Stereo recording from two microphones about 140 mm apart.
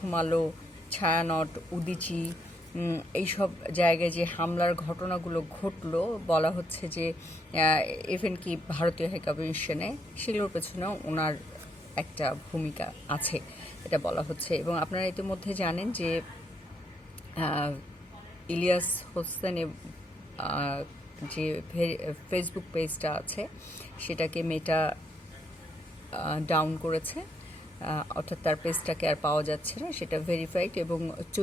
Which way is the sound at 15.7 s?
10° left (ahead or behind).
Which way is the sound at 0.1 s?
10° left (ahead or behind).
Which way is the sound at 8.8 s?
25° left (ahead or behind).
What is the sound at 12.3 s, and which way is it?
Speech, 10° left (ahead or behind).